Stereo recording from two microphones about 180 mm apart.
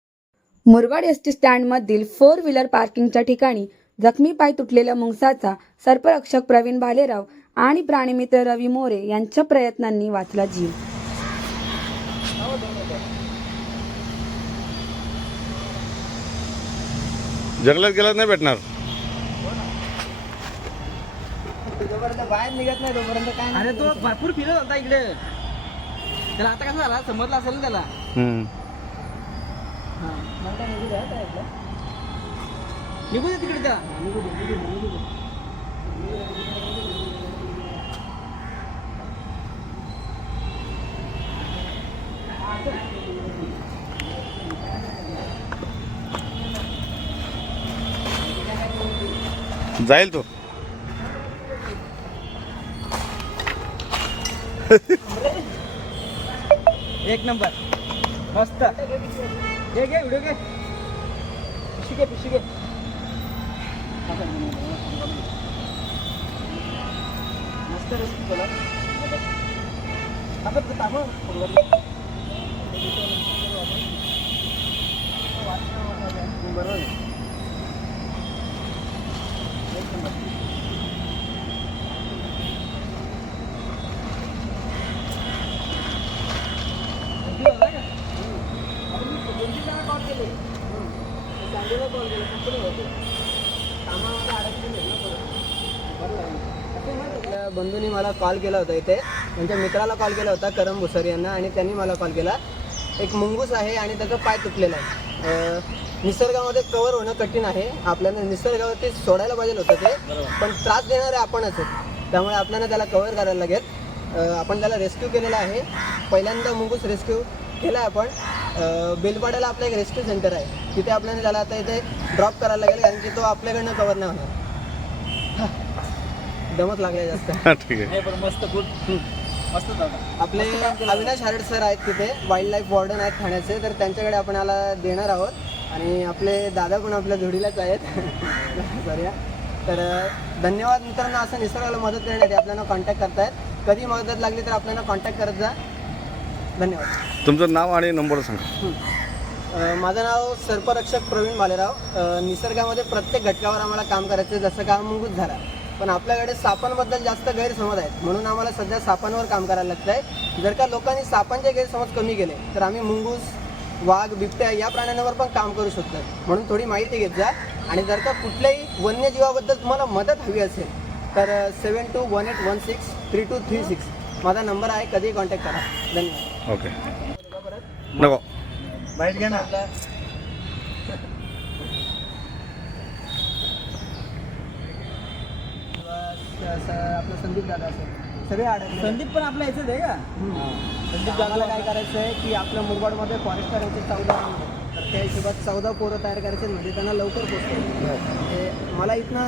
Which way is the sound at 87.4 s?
65° right (ahead or behind).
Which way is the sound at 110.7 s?
Centre (ahead or behind).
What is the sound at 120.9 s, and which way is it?
Speech, centre (ahead or behind).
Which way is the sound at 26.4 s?
75° left (ahead or behind).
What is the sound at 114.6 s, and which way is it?
Speech, centre (ahead or behind).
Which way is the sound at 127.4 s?
Centre (ahead or behind).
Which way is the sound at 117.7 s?
Centre (ahead or behind).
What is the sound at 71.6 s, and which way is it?
Wind chime, 60° right (ahead or behind).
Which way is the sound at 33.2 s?
75° left (ahead or behind).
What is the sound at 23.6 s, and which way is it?
Speech, 70° left (ahead or behind).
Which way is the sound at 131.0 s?
Centre (ahead or behind).